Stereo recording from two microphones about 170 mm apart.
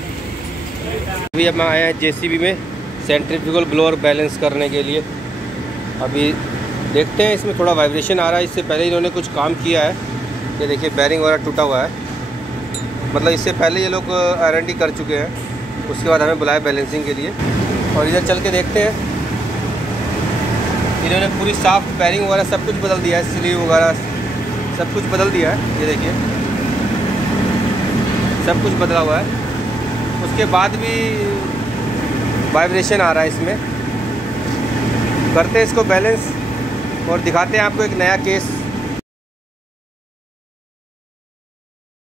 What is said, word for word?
अभी अब हम आए हैं जेसीबी में सेंट्रीफ्यूगल ब्लोअर बैलेंस करने के लिए। अभी देखते हैं, इसमें थोड़ा वाइब्रेशन आ रहा है। इससे पहले इन्होंने कुछ काम किया है, ये देखिए बैरिंग वगैरह टूटा हुआ है, मतलब इससे पहले ये लोग आर एन डी कर चुके हैं। उसके बाद हमें बुलाया बैलेंसिंग के लिए और इधर चल के देखते हैं। इन्होंने पूरी साफ बैरिंग वगैरह सब कुछ बदल दिया है, स्लीव वगैरह सब कुछ बदल दिया है। ये देखिए सब कुछ बदला हुआ है। उसके बाद भी वाइब्रेशन आ रहा है इसमें। करते हैं इसको बैलेंस और दिखाते हैं आपको एक नया केस।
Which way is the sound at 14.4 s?
5° left (ahead or behind).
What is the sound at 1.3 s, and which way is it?
Speech, 5° left (ahead or behind).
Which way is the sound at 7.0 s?
5° left (ahead or behind).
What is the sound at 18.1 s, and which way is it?
Speech, 10° left (ahead or behind).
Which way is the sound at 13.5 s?
35° right (ahead or behind).